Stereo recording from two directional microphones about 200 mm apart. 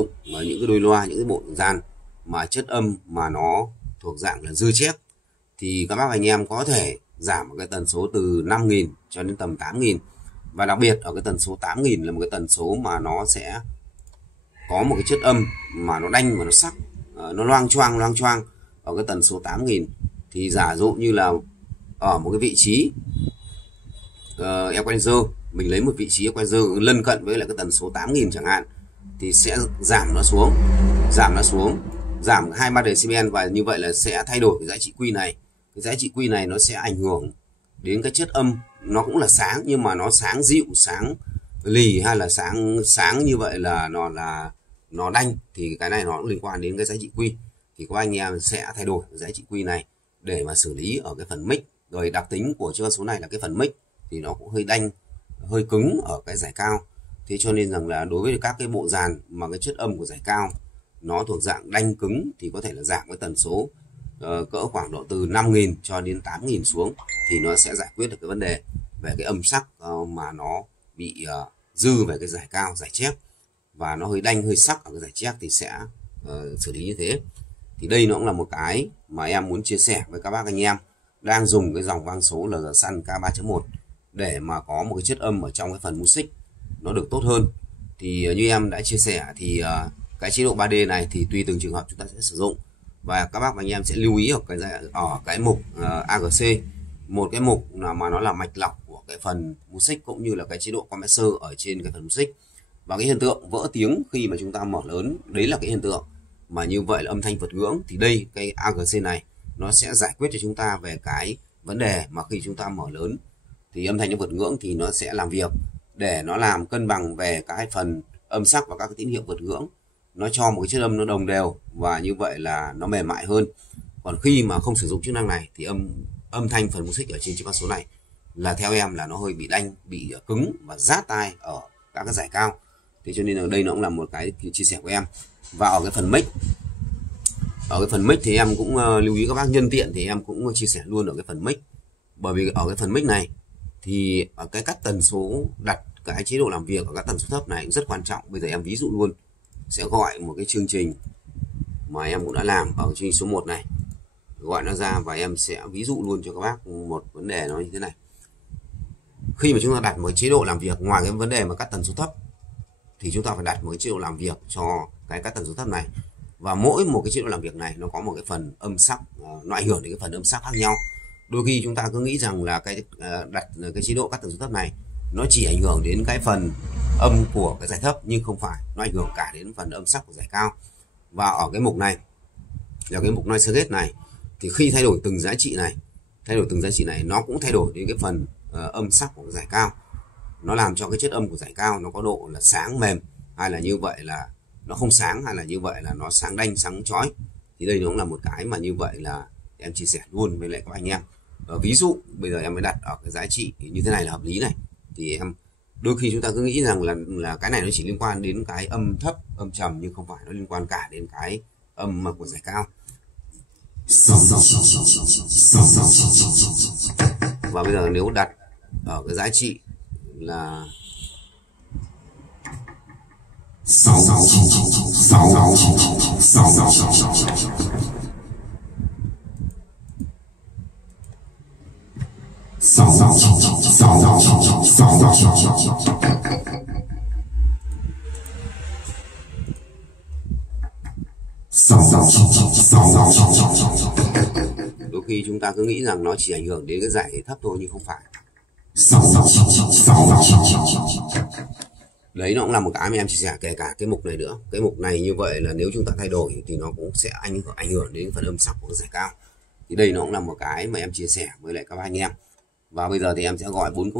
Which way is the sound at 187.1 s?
5° left (ahead or behind).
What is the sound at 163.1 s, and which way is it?
Speech, 5° left (ahead or behind).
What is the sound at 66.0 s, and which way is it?
Speech, 5° left (ahead or behind).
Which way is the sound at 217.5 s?
5° left (ahead or behind).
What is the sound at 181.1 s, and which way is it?
Speech, 5° left (ahead or behind).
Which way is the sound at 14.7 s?
Centre (ahead or behind).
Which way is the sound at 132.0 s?
Centre (ahead or behind).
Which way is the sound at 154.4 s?
5° left (ahead or behind).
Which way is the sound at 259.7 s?
5° left (ahead or behind).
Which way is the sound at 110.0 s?
5° left (ahead or behind).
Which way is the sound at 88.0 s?
5° left (ahead or behind).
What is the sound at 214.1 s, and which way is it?
Speech, centre (ahead or behind).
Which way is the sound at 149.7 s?
5° left (ahead or behind).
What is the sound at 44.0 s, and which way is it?
Speech, centre (ahead or behind).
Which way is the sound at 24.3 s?
5° left (ahead or behind).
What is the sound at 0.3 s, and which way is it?
Speech, centre (ahead or behind).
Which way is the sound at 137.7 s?
Centre (ahead or behind).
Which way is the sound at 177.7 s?
5° left (ahead or behind).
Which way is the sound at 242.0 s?
35° left (ahead or behind).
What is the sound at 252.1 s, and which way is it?
Speech, 5° right (ahead or behind).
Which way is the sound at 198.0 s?
5° left (ahead or behind).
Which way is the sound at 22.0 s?
5° left (ahead or behind).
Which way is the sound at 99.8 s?
5° left (ahead or behind).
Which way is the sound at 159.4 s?
5° left (ahead or behind).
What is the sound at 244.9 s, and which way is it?
Speech, 5° left (ahead or behind).